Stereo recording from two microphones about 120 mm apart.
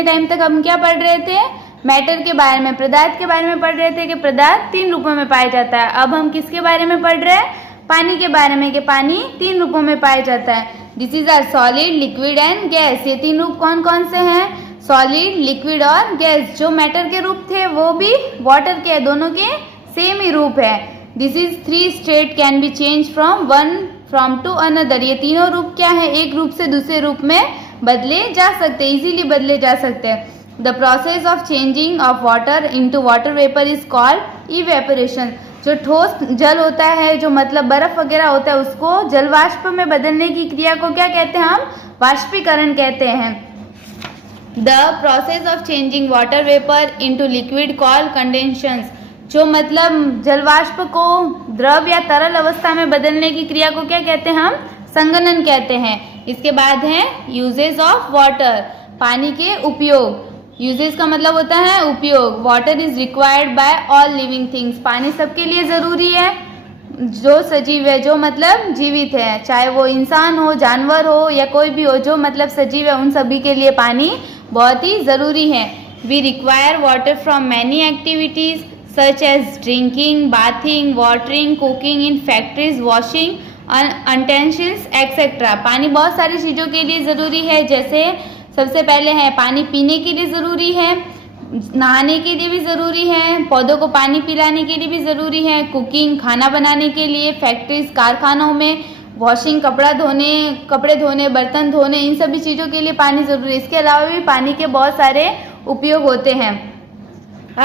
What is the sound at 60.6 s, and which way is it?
A woman's voice, 40° right (ahead or behind).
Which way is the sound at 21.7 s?
35° right (ahead or behind).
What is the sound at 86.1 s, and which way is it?
A woman's voice, 25° right (ahead or behind).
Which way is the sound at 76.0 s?
75° right (ahead or behind).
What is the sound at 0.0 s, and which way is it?
A woman's voice, 30° right (ahead or behind).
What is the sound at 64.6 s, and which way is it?
A woman's voice, 25° right (ahead or behind).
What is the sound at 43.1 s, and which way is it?
A woman's voice, 30° right (ahead or behind).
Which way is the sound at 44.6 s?
90° right.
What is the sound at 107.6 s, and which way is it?
Speech, 65° right (ahead or behind).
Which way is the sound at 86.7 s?
50° right (ahead or behind).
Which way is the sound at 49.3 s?
50° right (ahead or behind).